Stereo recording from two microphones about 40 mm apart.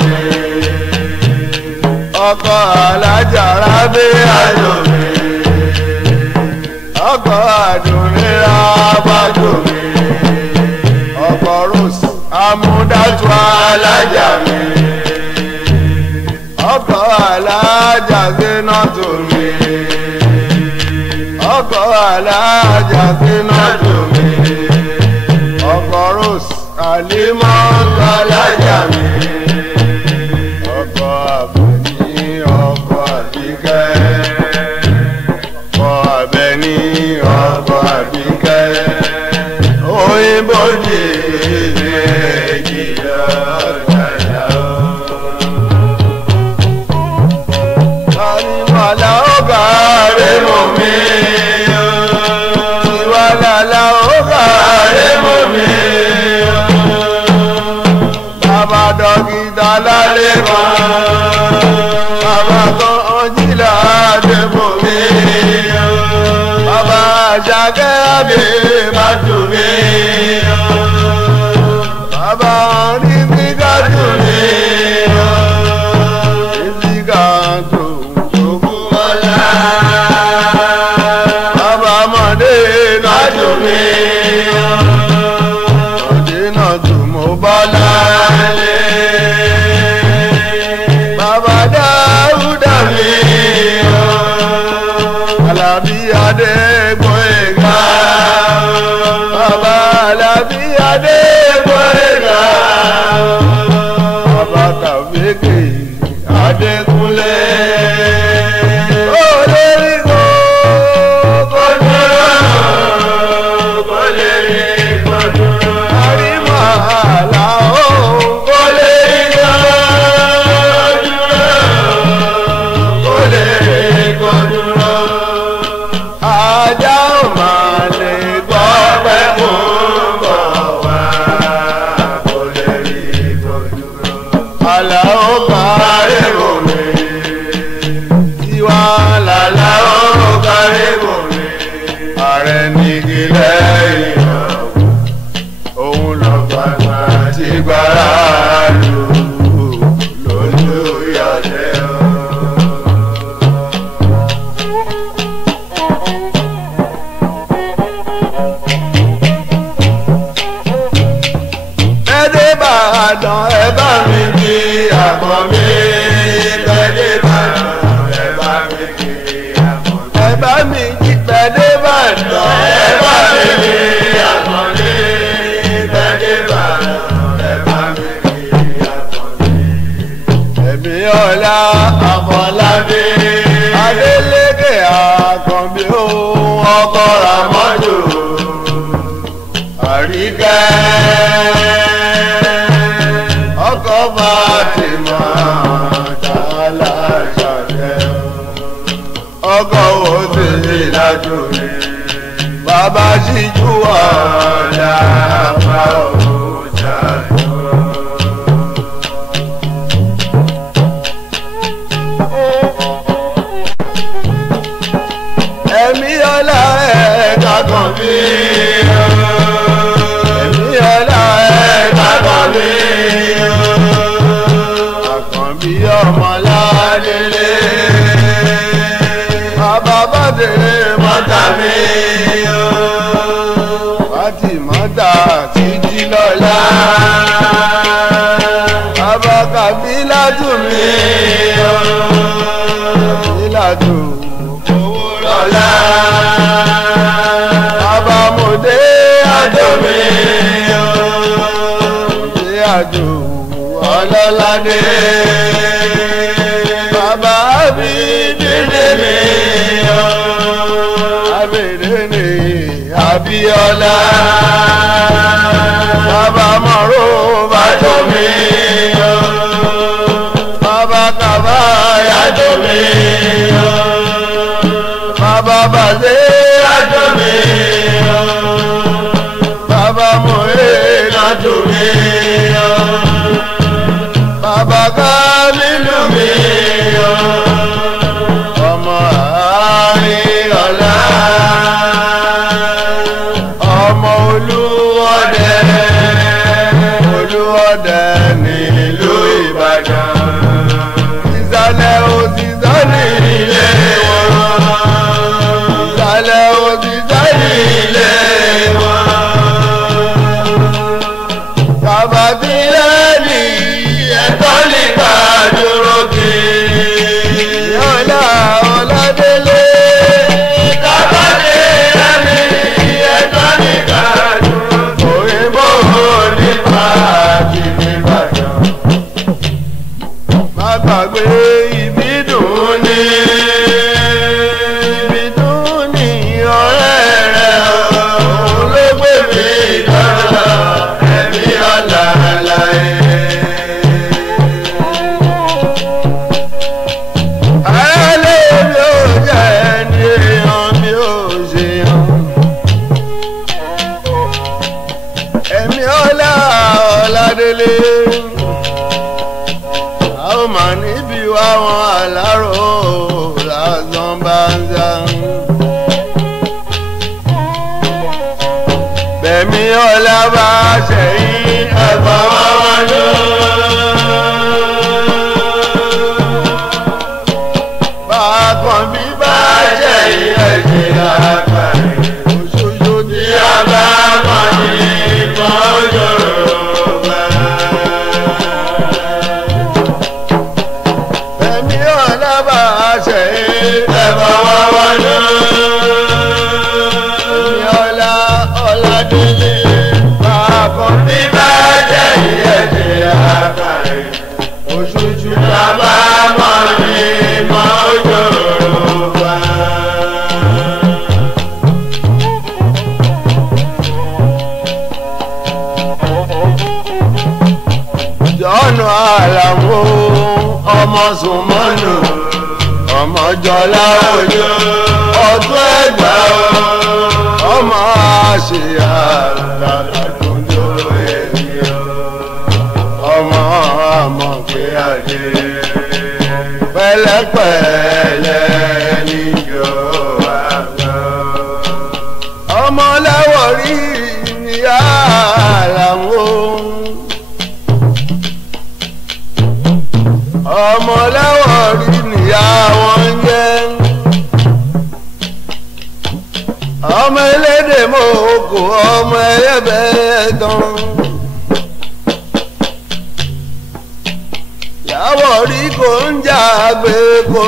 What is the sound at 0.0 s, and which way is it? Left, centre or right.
Music, centre.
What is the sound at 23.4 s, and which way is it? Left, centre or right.
Music, centre.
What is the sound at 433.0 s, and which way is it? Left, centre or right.
Music, centre.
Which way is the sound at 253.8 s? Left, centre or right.
Centre.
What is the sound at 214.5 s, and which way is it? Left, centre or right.
Music, centre.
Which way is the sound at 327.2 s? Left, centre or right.
Centre.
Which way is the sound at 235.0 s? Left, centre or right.
Centre.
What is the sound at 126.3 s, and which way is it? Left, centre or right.
Chant, centre.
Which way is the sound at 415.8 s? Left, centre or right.
Centre.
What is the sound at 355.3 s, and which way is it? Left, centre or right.
Music, centre.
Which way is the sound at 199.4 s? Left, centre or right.
Centre.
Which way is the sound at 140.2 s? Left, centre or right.
Centre.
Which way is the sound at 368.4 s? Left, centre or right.
Centre.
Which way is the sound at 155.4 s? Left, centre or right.
Centre.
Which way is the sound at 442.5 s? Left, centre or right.
Centre.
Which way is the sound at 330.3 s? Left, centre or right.
Centre.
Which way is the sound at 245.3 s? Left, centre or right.
Centre.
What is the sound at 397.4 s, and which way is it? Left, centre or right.
Music, centre.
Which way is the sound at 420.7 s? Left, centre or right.
Centre.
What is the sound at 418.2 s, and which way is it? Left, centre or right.
Music, centre.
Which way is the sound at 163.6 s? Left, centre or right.
Centre.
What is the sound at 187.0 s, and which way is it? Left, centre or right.
Music, centre.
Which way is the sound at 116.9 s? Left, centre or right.
Centre.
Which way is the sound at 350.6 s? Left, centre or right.
Centre.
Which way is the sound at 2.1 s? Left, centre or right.
Centre.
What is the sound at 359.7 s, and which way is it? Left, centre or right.
Music, centre.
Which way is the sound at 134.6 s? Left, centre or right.
Centre.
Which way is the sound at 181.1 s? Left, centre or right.
Centre.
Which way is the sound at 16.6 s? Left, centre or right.
Centre.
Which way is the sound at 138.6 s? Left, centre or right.
Centre.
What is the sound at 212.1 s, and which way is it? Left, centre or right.
Music, centre.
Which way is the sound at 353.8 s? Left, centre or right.
Centre.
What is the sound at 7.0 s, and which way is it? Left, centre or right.
Music, centre.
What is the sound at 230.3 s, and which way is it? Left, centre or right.
Music, centre.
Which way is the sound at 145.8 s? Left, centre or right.
Centre.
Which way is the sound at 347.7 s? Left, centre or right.
Centre.